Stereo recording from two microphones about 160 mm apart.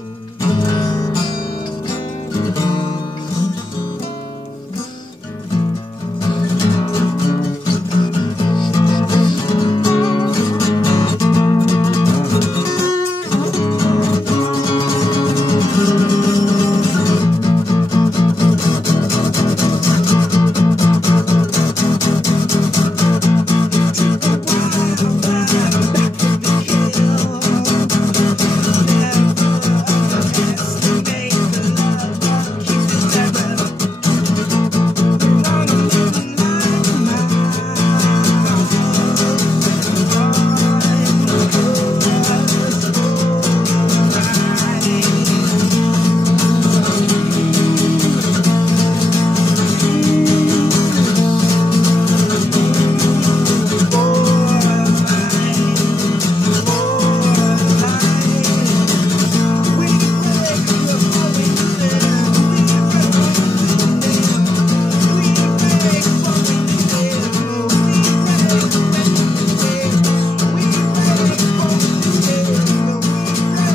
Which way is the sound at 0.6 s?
25° left (ahead or behind).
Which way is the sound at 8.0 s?
30° left (ahead or behind).